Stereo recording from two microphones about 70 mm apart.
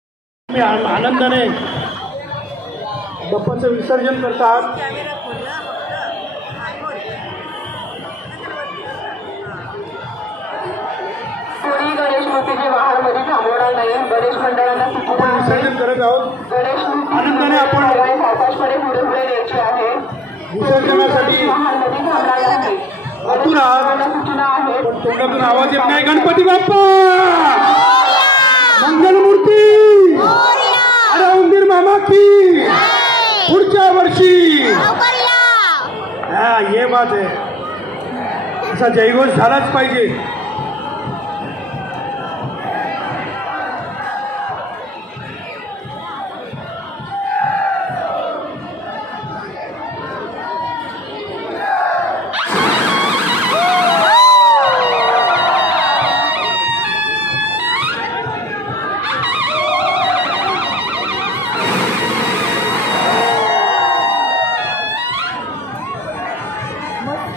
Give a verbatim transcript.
मी आनंदाने बाप्पाचं विसर्जन करतात। कोणी गणेश मूर्तीची वाहनमध्ये थांबवणार नाही। गणेश मंडळांना आपण विसर्जन करत आहोत। गणेश आनंदाने आपण सावकाशपणे पुढे पुढे न्यायची आहे। विसर्जनासाठी वाहनमध्ये थांबणार नाही। सूचना आहे पण तोंडातून आवाज येत नाही। गणपती बाप्पा मंगलमूर्ती अरे उंदीर मामा की पुढच्या वर्षी हा ये बात आहे। असा जयघोष झालाच पाहिजे।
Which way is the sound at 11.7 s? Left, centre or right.
Centre.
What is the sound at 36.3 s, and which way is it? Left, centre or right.
A man's voice, right.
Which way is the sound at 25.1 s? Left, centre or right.
Right.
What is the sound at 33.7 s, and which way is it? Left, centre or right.
A man's voice, right.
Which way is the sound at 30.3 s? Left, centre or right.
Left.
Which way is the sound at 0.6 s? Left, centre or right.
Centre.